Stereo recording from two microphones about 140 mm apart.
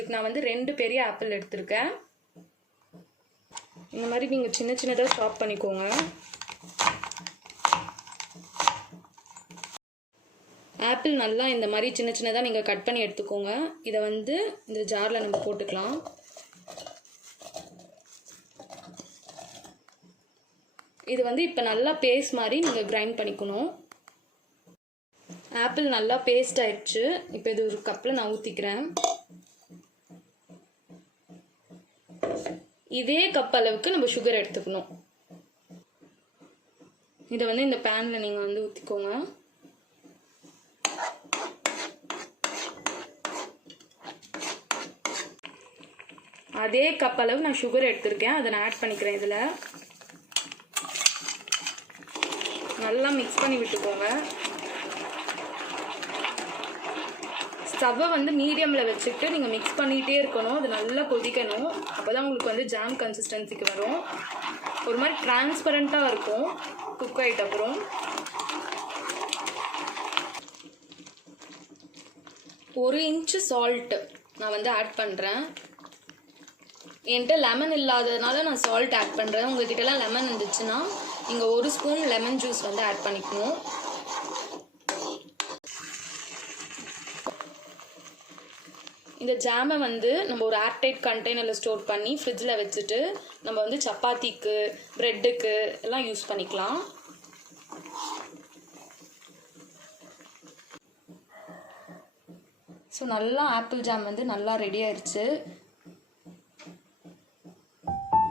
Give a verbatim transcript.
நான் வந்து ரெண்டு பெரிய ஆப்பிள் எடுத்திருக்கேன். இந்த மாதிரி நீங்கள் சின்ன சின்னதாக சாப் பண்ணிக்கோங்க. ஆப்பிள் நல்லா இந்த மாதிரி சின்ன சின்னதாக நீங்கள் கட் பண்ணி எடுத்துக்கோங்க. இதை வந்து இந்த ஜாரில் நம்ம போட்டுக்கலாம். இது வந்து இப்போ நல்லா பேஸ்ட் மாதிரி நீங்கள் கிரைண்ட் பண்ணிக்கணும். ஆப்பிள் நல்லா பேஸ்ட் ஆயிடுச்சு. இப்போ இது ஒரு கப்பில் நான் ஊற்றிக்கிறேன். இதே கப் அளவுக்கு நம்ம சுகர் எடுத்துக்கணும். இதை வந்து இந்த பேனில் நீங்கள் வந்து ஊற்றிக்கோங்க. அதே கப் அளவு நான் சுகர் எடுத்திருக்கேன். அதை நான் ஆட் பண்ணிக்கிறேன். இதில் நல்லா மிக்ஸ் பண்ணி விட்டுக்கோங்க. ஸ்டவ்வை வந்து மீடியமில் வச்சுட்டு நீங்கள் மிக்ஸ் பண்ணிகிட்டே இருக்கணும். அது நல்லா கொதிக்கணும். அப்போ தான் உங்களுக்கு வந்து ஜாம் கன்சிஸ்டன்சிக்கு வரும். ஒரு மாதிரி டிரான்ஸ்பரண்ட்டாக இருக்கும் குக் ஆகிட்ட அப்புறம். ஒரு இன்ச்சு சால்ட்டு நான் வந்து ஆட் பண்ணுறேன். என்கிட்ட லெமன் இல்லாததுனால நான் சால்ட் ஆட் பண்ணுறேன். உங்கள்கிட்டலாம் லெமன் இருந்துச்சுன்னா நீங்கள் ஒரு ஸ்பூன் லெமன் ஜூஸ் வந்து ஆட் பண்ணிக்கணும். இந்த ஜாமை வந்து நம்ம ஒரு ஏர்டைட் கண்டெய்னரில் ஸ்டோர் பண்ணி ஃப்ரிட்ஜில் வச்சுட்டு நம்ம வந்து சப்பாத்திக்கு ப்ரெட்டுக்கு எல்லாம் யூஸ் பண்ணிக்கலாம். ஸோ நல்லா ஆப்பிள் ஜாம் வந்து நல்லா ரெடி ஆயிடுச்சு.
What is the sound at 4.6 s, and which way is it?
A woman's voice, 65° right (ahead or behind).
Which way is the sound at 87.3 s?
20° right (ahead or behind).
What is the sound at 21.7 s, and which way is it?
A woman's voice, 75° right (ahead or behind).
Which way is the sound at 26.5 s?
75° right (ahead or behind).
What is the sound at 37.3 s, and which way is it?
Speech, 65° right (ahead or behind).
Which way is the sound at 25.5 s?
85° right.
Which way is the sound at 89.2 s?
55° right (ahead or behind).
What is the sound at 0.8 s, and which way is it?
A woman's voice, 65° right (ahead or behind).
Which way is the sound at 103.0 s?
40° left (ahead or behind).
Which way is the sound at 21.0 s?
75° right (ahead or behind).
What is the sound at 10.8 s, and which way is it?
Speech, 60° right (ahead or behind).